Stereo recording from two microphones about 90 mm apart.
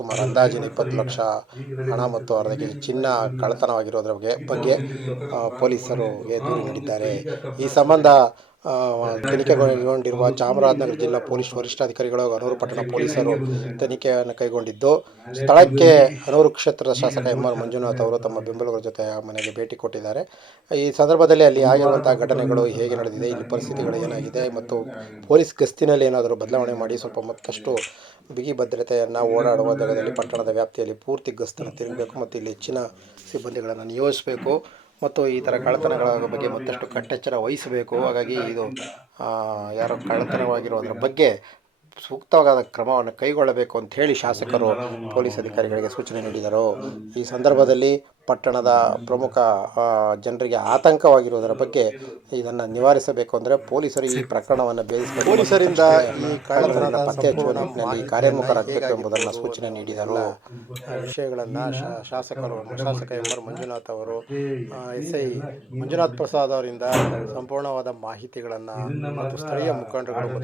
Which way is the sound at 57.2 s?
55° right (ahead or behind).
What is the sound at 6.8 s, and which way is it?
A man's voice, 75° right (ahead or behind).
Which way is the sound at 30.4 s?
90° right.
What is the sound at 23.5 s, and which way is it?
Speech, 55° right (ahead or behind).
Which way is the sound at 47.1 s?
75° right (ahead or behind).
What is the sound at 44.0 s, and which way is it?
Speech, 90° right.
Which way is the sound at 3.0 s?
70° right (ahead or behind).